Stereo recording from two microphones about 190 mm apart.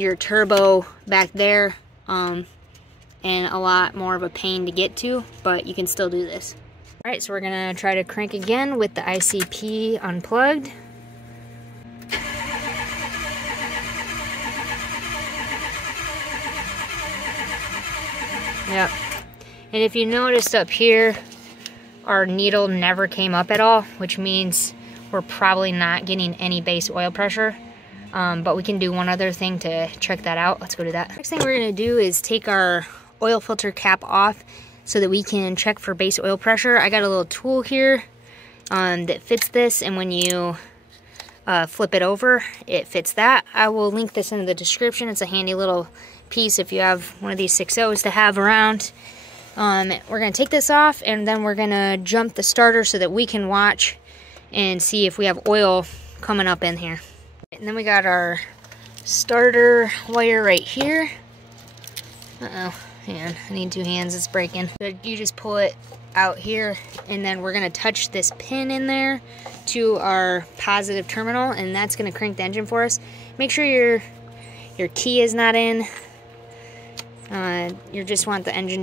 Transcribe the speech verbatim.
your turbo back there, um, and a lot more of a pain to get to, but you can still do this. All right, so we're gonna try to crank again with the I C P unplugged. Yep. And if you noticed up here, our needle never came up at all, which means we're probably not getting any base oil pressure. Um, but we can do one other thing to check that out. Let's go do that. Next thing we're gonna do is take our oil filter cap off so that we can check for base oil pressure. I got a little tool here um, that fits this, and when you uh, flip it over, it fits that. I will link this in the description. It's a handy little piece if you have one of these six ohs to have around. Um, we're gonna take this off, and then we're gonna jump the starter so that we can watch and see if we have oil coming up in here. And then we got our starter wire right here. Uh-oh, man, I need two hands, it's breaking. So you just pull it out here, and then we're gonna touch this pin in there to our positive terminal, and that's gonna crank the engine for us. Make sure your, your key is not in. Uh, you just want the engine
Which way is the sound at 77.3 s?
10° left (ahead or behind).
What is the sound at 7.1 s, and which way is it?
Speech, 5° left (ahead or behind).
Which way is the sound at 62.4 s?
Centre (ahead or behind).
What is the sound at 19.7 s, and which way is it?
Speech, 5° left (ahead or behind).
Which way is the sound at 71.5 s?
25° left (ahead or behind).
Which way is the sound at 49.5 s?
25° left (ahead or behind).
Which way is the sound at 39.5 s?
5° left (ahead or behind).